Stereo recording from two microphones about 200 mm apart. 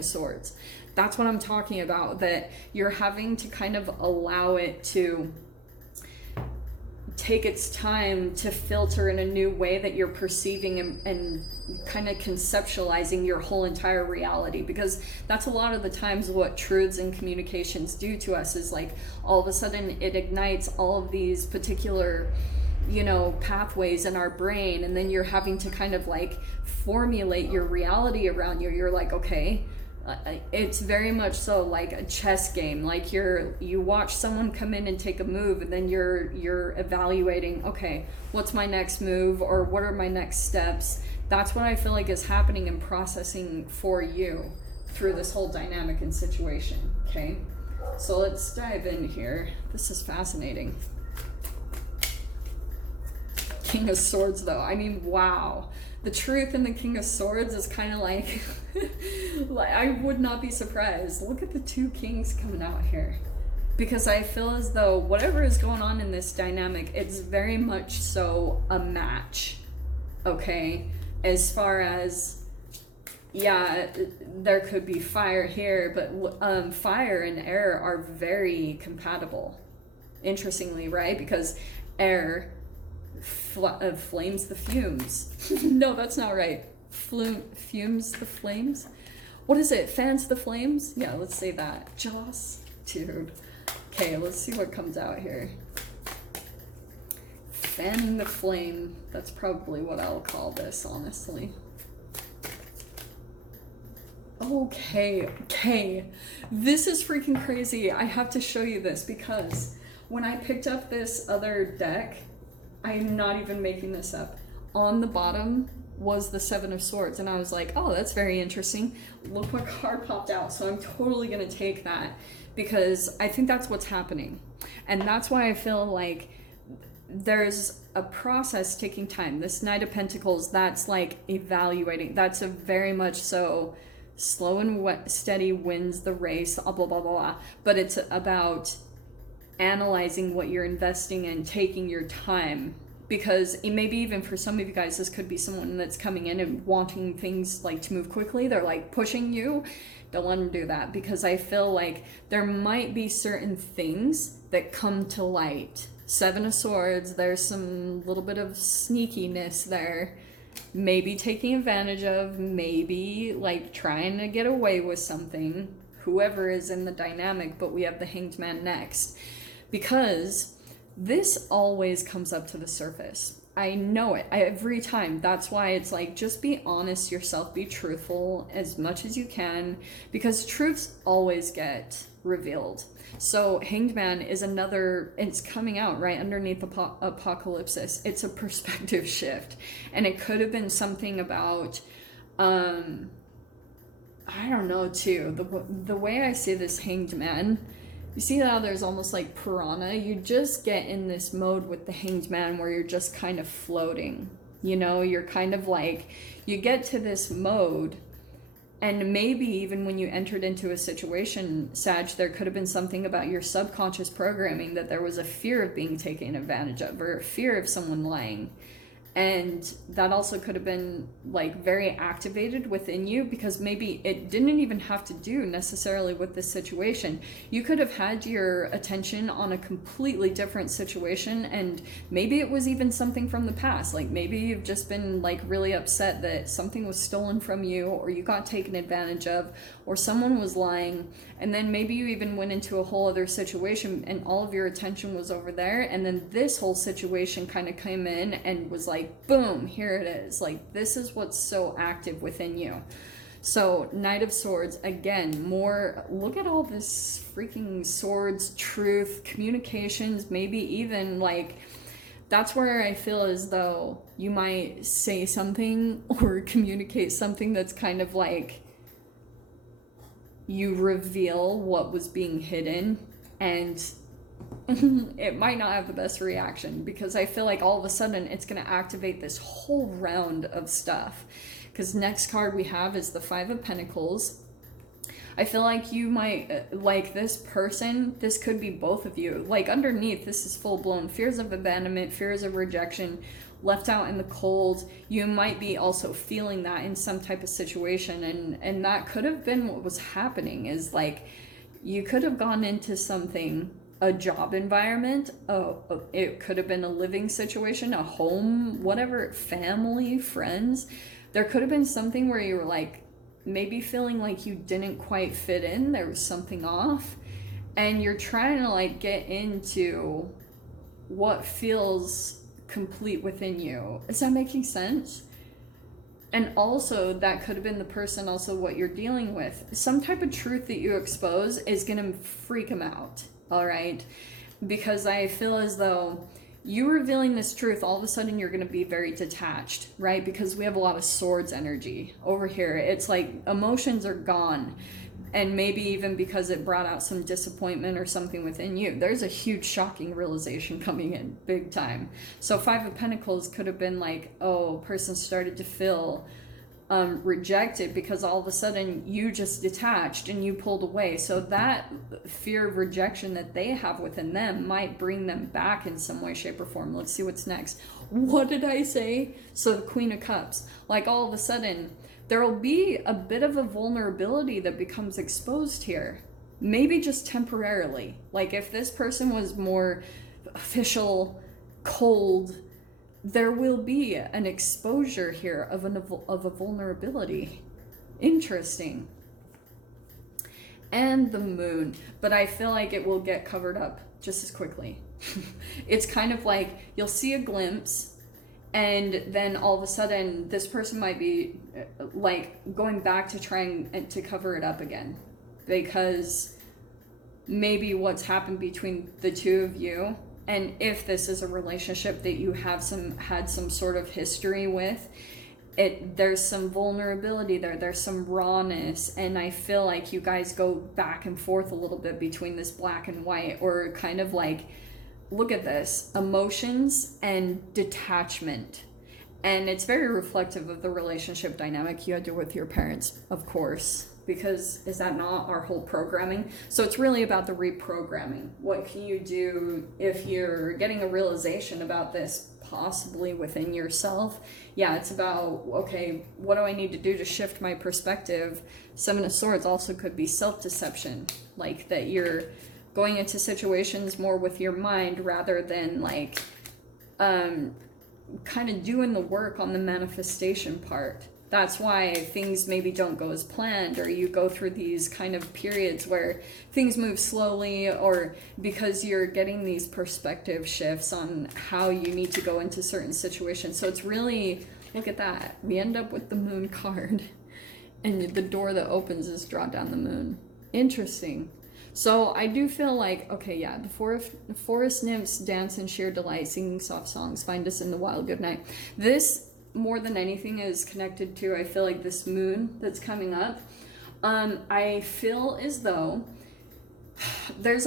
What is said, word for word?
Swords. That's what I'm talking about, that you're having to kind of allow it to take its time to filter in a new way that you're perceiving and, and kind of conceptualizing your whole entire reality, because that's a lot of the times what truths and communications do to us, is like all of a sudden it ignites all of these particular, you know, pathways in our brain, and then you're having to kind of like formulate your reality around you. You're like, okay, uh, it's very much so like a chess game. Like you're you watch someone come in and take a move, and then you're you're evaluating, okay, what's my next move, or what are my next steps? That's what I feel like is happening and processing for you through this whole dynamic and situation. Okay, so let's dive in here. This is fascinating. King of Swords, though, I mean, wow. The truth in the King of Swords is kind of like, like, I would not be surprised. Look at the two kings coming out here. Because I feel as though whatever is going on in this dynamic, it's very much so a match, okay? As far as, yeah, there could be fire here, but um, fire and air are very compatible, interestingly, right? Because air Fl- uh, flames the fumes. No, that's not right. Flu- fumes the flames? What is it? Fans the flames? Yeah, let's say that. Joss? Dude. Okay, let's see what comes out here. Fanning the flame. That's probably what I'll call this, honestly. Okay, okay. This is freaking crazy. I have to show you this, because when I picked up this other deck, I'm not even making this up, on the bottom was the Seven of Swords, and I was like, oh, that's very interesting. Look what card popped out. So I'm totally gonna take that, because I think that's what's happening. And that's why I feel like there's a process taking time. This Knight of Pentacles, that's like evaluating. That's a very much so slow and wet, steady wins the race, blah, blah, blah, blah. But it's about analyzing what you're investing in, taking your time, because it maybe even for some of you guys, this could be someone that's coming in and wanting things like to move quickly. They're like pushing you. Don't let them do that, because I feel like there might be certain things that come to light. Seven of Swords, there's some little bit of sneakiness there, maybe taking advantage of, maybe like trying to get away with something, whoever is in the dynamic. But we have the Hanged Man next, because this always comes up to the surface. I know it every time. That's why it's like, just be honest yourself, be truthful as much as you can, because truths always get revealed. So Hanged Man is another, it's coming out right underneath Ap- Apocalypsis. It's a perspective shift, and it could have been something about um I don't know too, the the way I see this Hanged Man, you see how there's almost like piranha? You just get in this mode with the Hanged Man where you're just kind of floating. You know, you're kind of like, you get to this mode, and maybe even when you entered into a situation, Sag, there could have been something about your subconscious programming that there was a fear of being taken advantage of, or a fear of someone lying. And that also could have been like very activated within you, because maybe it didn't even have to do necessarily with this situation. You could have had your attention on a completely different situation, and maybe it was even something from the past. Like maybe you've just been like really upset that something was stolen from you, or you got taken advantage of, or someone was lying. And then maybe you even went into a whole other situation and all of your attention was over there. And then this whole situation kind of came in and was like, boom, here it is. Like, this is what's so active within you. So, Knight of Swords, again, more, look at all this freaking swords, truth, communications, maybe even, like, that's where I feel as though you might say something or communicate something that's kind of like, you reveal what was being hidden, and it might not have the best reaction, because I feel like all of a sudden it's going to activate this whole round of stuff. Because next card we have is the Five of Pentacles. I feel like you might, like this person, this could be both of you. Like underneath, this is full-blown fears of abandonment, fears of rejection, left out in the cold. You might be also feeling that in some type of situation. And, and that could have been what was happening, is like, you could have gone into something, a job environment, uh, it could have been a living situation, a home, whatever, family, friends. There could have been something where you were like, maybe feeling like you didn't quite fit in, there was something off, and you're trying to like get into what feels complete within you. Is that making sense? And also, that could have been the person, also what you're dealing with. Some type of truth that you expose is going to freak them out, all right? Because I feel as though you revealing this truth, all of a sudden you're going to be very detached, right? Because we have a lot of swords energy over here. It's like emotions are gone. And maybe even because it brought out some disappointment or something within you. There's a huge shocking realization coming in big time. So Five of Pentacles could have been like, oh, person started to feel um, rejected because all of a sudden you just detached and you pulled away. So that fear of rejection that they have within them might bring them back in some way, shape, or form. Let's see what's next. What did I say? So the Queen of Cups, like all of a sudden, there will be a bit of a vulnerability that becomes exposed here. Maybe just temporarily. Like if this person was more official, cold, there will be an exposure here of, an, of a vulnerability. Interesting. And the Moon. But I feel like it will get covered up just as quickly. It's kind of like you'll see a glimpse, and then all of a sudden this person might be like going back to trying to cover it up again, because maybe what's happened between the two of you, and if this is a relationship that you have some had some sort of history with, it there's some vulnerability there, there's some rawness, and I feel like you guys go back and forth a little bit between this black and white, or kind of like, look at this, emotions and detachment. And it's very reflective of the relationship dynamic you had to with your parents, of course, because is that not our whole programming? So it's really about the reprogramming. What can you do if you're getting a realization about this possibly within yourself? Yeah, it's about, okay, what do I need to do to shift my perspective? Seven of Swords also could be self-deception, like that you're going into situations more with your mind rather than like um, kind of doing the work on the manifestation part. That's why things maybe don't go as planned, or you go through these kind of periods where things move slowly, or because you're getting these perspective shifts on how you need to go into certain situations. So it's really, look at that. We end up with the Moon card, and the door that opens is draw down the Moon. Interesting. So I do feel like, okay, yeah, the forest, forest nymphs dance in sheer delight, singing soft songs, find us in the wild, good night. This, more than anything, is connected to, I feel like, this moon that's coming up. Um, I feel as though there's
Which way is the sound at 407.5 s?
50° right (ahead or behind).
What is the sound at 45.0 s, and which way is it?
Speech, 45° right (ahead or behind).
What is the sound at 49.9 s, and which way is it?
A woman's voice, 55° right (ahead or behind).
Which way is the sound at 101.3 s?
45° right (ahead or behind).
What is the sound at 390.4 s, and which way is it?
Speech, 50° right (ahead or behind).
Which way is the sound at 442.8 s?
55° right (ahead or behind).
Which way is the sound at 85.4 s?
55° right (ahead or behind).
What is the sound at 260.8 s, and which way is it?
A woman's voice, 50° right (ahead or behind).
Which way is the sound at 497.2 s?
50° right (ahead or behind).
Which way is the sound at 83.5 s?
55° right (ahead or behind).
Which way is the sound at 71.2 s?
55° right (ahead or behind).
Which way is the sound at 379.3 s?
50° right (ahead or behind).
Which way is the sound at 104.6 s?
55° right (ahead or behind).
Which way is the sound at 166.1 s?
50° right (ahead or behind).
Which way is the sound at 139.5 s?
50° right (ahead or behind).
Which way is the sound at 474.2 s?
55° right (ahead or behind).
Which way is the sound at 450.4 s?
50° right (ahead or behind).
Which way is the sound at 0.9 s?
50° right (ahead or behind).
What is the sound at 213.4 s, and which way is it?
A woman's voice, 50° right (ahead or behind).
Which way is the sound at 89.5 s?
55° right (ahead or behind).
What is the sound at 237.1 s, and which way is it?
Speech, 50° right (ahead or behind).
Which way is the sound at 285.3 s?
50° right (ahead or behind).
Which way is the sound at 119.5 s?
55° right (ahead or behind).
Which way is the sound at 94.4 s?
55° right (ahead or behind).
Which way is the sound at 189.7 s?
50° right (ahead or behind).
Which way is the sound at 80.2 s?
55° right (ahead or behind).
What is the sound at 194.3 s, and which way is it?
A woman's voice, 50° right (ahead or behind).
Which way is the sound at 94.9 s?
50° right (ahead or behind).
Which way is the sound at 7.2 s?
55° right (ahead or behind).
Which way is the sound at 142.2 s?
50° right (ahead or behind).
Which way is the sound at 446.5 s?
55° right (ahead or behind).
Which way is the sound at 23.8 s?
55° right (ahead or behind).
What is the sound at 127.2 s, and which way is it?
A woman's voice, 55° right (ahead or behind).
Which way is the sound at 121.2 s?
55° right (ahead or behind).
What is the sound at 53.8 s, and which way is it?
A woman's voice, 55° right (ahead or behind).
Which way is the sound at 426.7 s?
50° right (ahead or behind).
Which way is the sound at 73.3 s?
55° right (ahead or behind).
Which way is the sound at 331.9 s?
50° right (ahead or behind).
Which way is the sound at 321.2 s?
50° right (ahead or behind).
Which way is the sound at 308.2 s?
50° right (ahead or behind).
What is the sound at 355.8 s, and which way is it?
A woman's voice, 50° right (ahead or behind).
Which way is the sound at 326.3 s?
50° right (ahead or behind).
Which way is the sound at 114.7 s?
50° right (ahead or behind).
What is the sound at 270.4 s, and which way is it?
A woman's voice, 45° right (ahead or behind).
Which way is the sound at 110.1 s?
55° right (ahead or behind).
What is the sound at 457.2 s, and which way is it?
Speech, 55° right (ahead or behind).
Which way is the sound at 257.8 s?
50° right (ahead or behind).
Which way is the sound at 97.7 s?
55° right (ahead or behind).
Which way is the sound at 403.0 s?
50° right (ahead or behind).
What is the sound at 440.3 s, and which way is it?
Speech, 55° right (ahead or behind).